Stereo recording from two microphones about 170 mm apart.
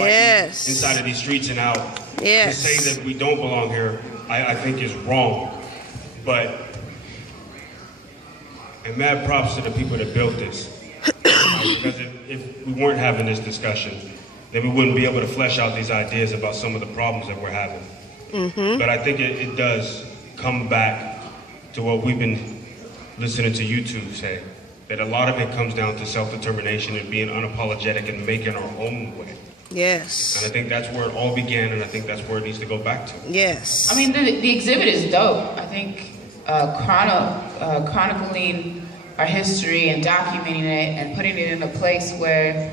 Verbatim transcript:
yes. inside of these streets and out. Yes. To say that we don't belong here, I, I think is wrong. But, and mad props to the people that built this. Right? Because if, if we weren't having this discussion, then we wouldn't be able to flesh out these ideas about some of the problems that we're having. Mm-hmm. But I think it, it does come back to what we've been listening to you two say, that a lot of it comes down to self-determination and being unapologetic and making our own way. Yes. And I think that's where it all began, and I think that's where it needs to go back to. Yes. I mean, the, the exhibit is dope. I think uh, chrono, uh, chronicling our history and documenting it and putting it in a place where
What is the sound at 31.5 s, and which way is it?
A man's voice, 55° left (ahead or behind).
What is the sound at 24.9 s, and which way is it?
A man's voice, 50° left (ahead or behind).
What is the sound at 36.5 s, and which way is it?
A man's voice, 60° left (ahead or behind).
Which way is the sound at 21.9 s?
55° left (ahead or behind).